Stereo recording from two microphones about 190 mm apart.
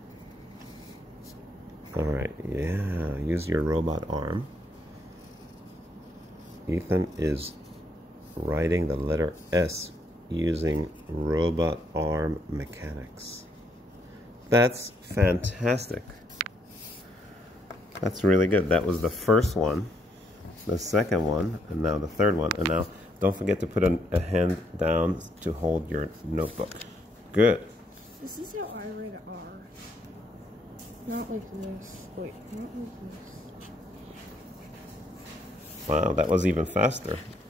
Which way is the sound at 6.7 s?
15° right (ahead or behind).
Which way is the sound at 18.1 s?
5° left (ahead or behind).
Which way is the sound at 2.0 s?
15° right (ahead or behind).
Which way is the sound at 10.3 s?
85° right.